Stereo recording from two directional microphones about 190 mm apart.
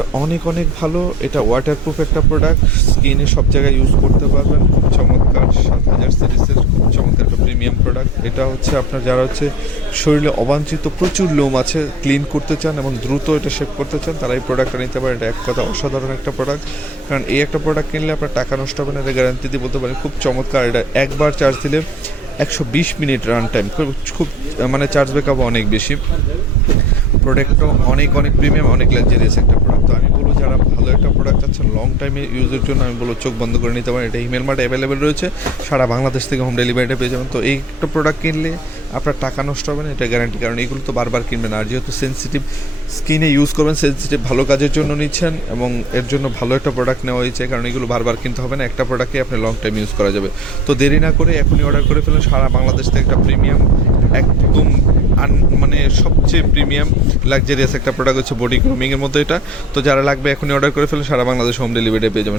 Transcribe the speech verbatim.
অনেক অনেক ভালো। এটা ওয়াটারপ্রুফ একটা প্রোডাক্ট, স্কিনে সব জায়গায় ইউজ করতে পারবেন। খুব চমৎকার, সাত হাজার সিরিজের খুব চমৎকার একটা প্রিমিয়াম প্রোডাক্ট। এটা হচ্ছে আপনার যারা হচ্ছে শরীরে অবাঞ্ছিত প্রচুর লোম আছে, ক্লিন করতে চান এবং দ্রুত এটা শেভ করতে চান, তারা এই প্রোডাক্টটা নিতে পারেন। এটা এক কথা অসাধারণ একটা প্রোডাক্ট, কারণ এই একটা প্রোডাক্ট কিনলে আপনার টাকা নষ্ট হবে না, এটা গ্যারান্টি দিয়ে বলতে পারেন। খুব চমৎকার। এটা একবার চার্জ দিলে একশো বিশ মিনিট রান টাইম, খুব খুব মানে চার্জ ব্যাকআপ অনেক বেশি। প্রোডাক্টটাও অনেক অনেক প্রিমিয়াম, অনেক লাক্সারিয়াস একটা প্রোডাক্ট। তো আমি বলবো যারা ভালো একটা প্রোডাক্ট আছে লং টাইমে ইউজের জন্য, আমি বলবো চোখ বন্ধ করে নিতে পারেন। এটা হিমেল মার্টে অ্যাভেলেবেল রয়েছে, সারা বাংলাদেশ থেকে হোম ডেলিভারিটা পেয়ে যাবেন। তো এই একটা প্রোডাক্ট কিনলে আপনার টাকা নষ্ট হবে না, এটা গ্যারান্টি, কারণ এগুলো তো বারবার কিনবেন। আর যেহেতু সেন্সিটিভ স্কিনে ইউজ করবেন, সেন্সিটিভ ভালো কাজের জন্য নিচ্ছেন এবং এর জন্য ভালো একটা প্রোডাক্ট নেওয়া হয়েছে, কারণ এগুলো বারবার কিনতে হবে না, একটা প্রোডাক্টে আপনি লং টাইম ইউজ করা যাবে। তো দেরি না করে এখনই অর্ডার করে ফেলুন। সারা বাংলাদেশ থেকে একটা প্রিমিয়াম, একদম আন মানে সবচেয়ে প্রিমিয়াম লাক্সারিয়াস একটা প্রোডাক্ট হচ্ছে বডি গ্রুমিংয়ের মধ্যে এটা। তো যারা লাগবে এখনই অর্ডার করে ফেলুন, সারা বাংলাদেশ হোম ডেলিভারি পেয়ে যাবেন।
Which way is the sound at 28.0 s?
10° left (ahead or behind).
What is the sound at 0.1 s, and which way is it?
A man's voice, 5° right (ahead or behind).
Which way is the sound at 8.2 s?
5° left (ahead or behind).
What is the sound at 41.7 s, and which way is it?
Speech, 10° left (ahead or behind).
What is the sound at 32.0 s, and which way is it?
Speech, 5° left (ahead or behind).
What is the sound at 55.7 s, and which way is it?
Speech, 5° left (ahead or behind).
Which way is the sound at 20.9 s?
5° left (ahead or behind).